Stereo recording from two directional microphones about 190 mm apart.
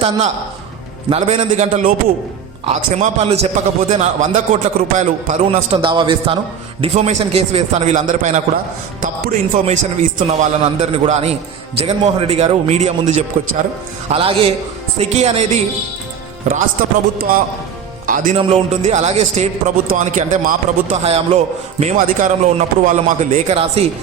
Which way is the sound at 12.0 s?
35° right (ahead or behind).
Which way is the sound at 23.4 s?
35° right (ahead or behind).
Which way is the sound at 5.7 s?
25° right (ahead or behind).